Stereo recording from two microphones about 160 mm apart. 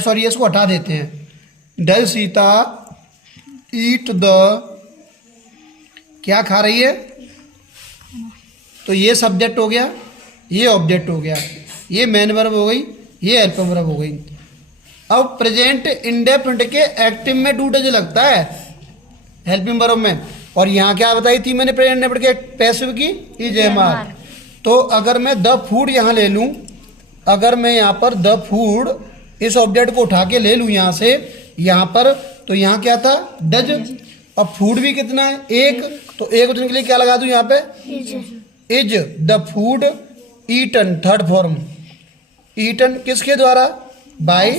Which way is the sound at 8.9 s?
80° right.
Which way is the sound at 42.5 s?
85° right.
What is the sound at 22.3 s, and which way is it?
Speech, 75° right (ahead or behind).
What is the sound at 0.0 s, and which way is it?
A man's voice, 75° right (ahead or behind).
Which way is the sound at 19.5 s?
85° right.